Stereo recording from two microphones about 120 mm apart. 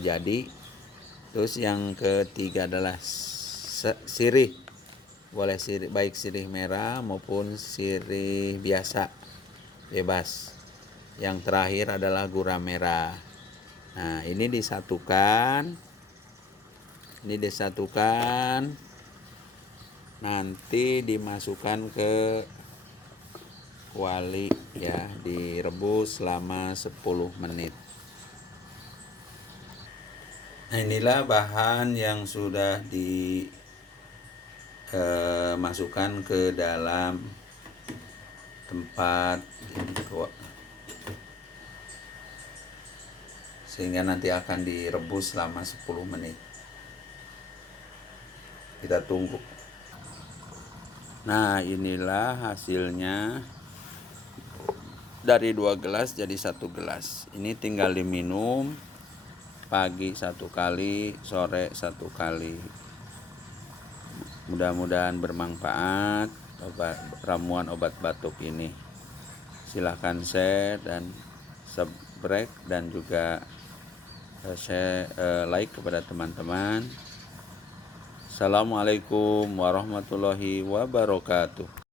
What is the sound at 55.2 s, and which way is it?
Speech, centre (ahead or behind).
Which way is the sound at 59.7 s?
15° left (ahead or behind).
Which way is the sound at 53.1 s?
5° left (ahead or behind).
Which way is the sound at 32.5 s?
30° left (ahead or behind).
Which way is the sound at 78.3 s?
15° left (ahead or behind).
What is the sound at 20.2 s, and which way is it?
Speech, 50° left (ahead or behind).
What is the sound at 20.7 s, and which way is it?
Speech, 45° left (ahead or behind).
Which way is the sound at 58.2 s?
5° left (ahead or behind).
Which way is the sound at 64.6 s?
15° left (ahead or behind).